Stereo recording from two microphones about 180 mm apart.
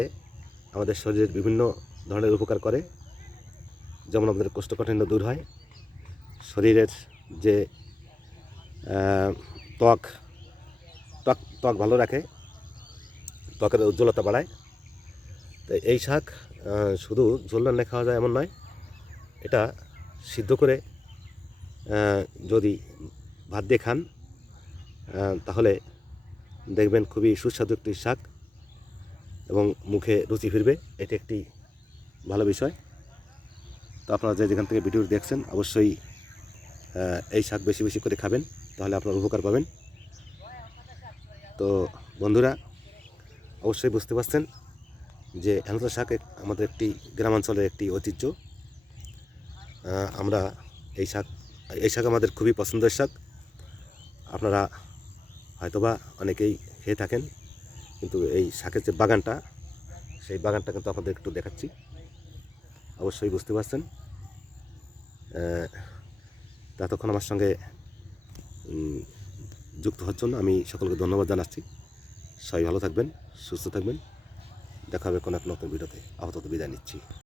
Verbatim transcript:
আমাদের শরীরের বিভিন্ন ধরনের উপকার করে। যেমন আমাদের কোষ্ঠকাঠিন্য দূর হয়, শরীরের যে ত্বক ত্বক ত্বক ভালো রাখে, ত্বকের উজ্জ্বলতা বাড়ায়। তো এই শাক শুধু ঝোল রান্না খাওয়া যায় এমন নয়, এটা সিদ্ধ করে যদি ভাত দিয়ে খান তাহলে দেখবেন খুবই সুস্বাদু একটি শাক এবং মুখে রুচি ফিরবে। এটি একটি ভালো বিষয়। তো আপনারা যে যেখান থেকে ভিডিও দেখছেন অবশ্যই এই শাক বেশি বেশি করে খাবেন, তাহলে আপনারা উপকার পাবেন। তো বন্ধুরা অবশ্যই বুঝতে পারছেন যে হেনস্থা শাক আমাদের একটি গ্রামাঞ্চলের একটি ঐতিহ্য। আমরা এই শাক এই শাক আমাদের খুবই পছন্দের শাক। আপনারা হয়তোবা অনেকেই খেয়ে থাকেন, কিন্তু এই শাকের যে বাগানটা, সেই বাগানটা কিন্তু আপনাদের একটু দেখাচ্ছি। অবশ্যই বুঝতে পারছেন। ততক্ষণ আমার সঙ্গে যুক্ত হওয়ার জন্য আমি সকলকে ধন্যবাদ জানাচ্ছি। সবাই ভালো থাকবেন, সুস্থ থাকবেন। দেখা হবে কোনো এক নতুন ভিডিওতে। আপাতত বিদায় নিচ্ছি।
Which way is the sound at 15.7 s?
5° right (ahead or behind).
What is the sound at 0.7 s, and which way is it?
Speech, 5° right (ahead or behind).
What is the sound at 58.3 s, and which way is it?
Speech, 10° left (ahead or behind).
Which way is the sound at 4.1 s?
5° right (ahead or behind).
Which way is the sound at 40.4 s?
45° left (ahead or behind).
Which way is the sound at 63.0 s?
Centre (ahead or behind).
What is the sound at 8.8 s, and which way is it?
Speech, 5° right (ahead or behind).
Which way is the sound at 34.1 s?
Centre (ahead or behind).